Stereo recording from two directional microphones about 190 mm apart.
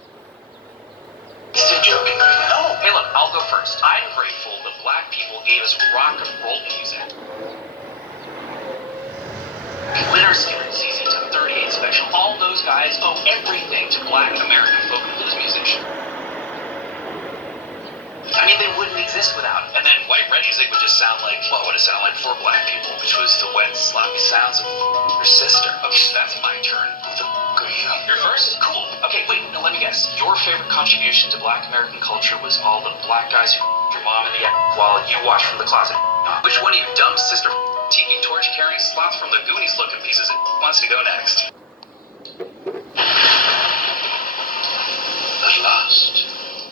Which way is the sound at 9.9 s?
50° left (ahead or behind).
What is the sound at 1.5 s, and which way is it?
Music, 50° left (ahead or behind).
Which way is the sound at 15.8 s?
5° left (ahead or behind).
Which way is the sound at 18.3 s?
50° left (ahead or behind).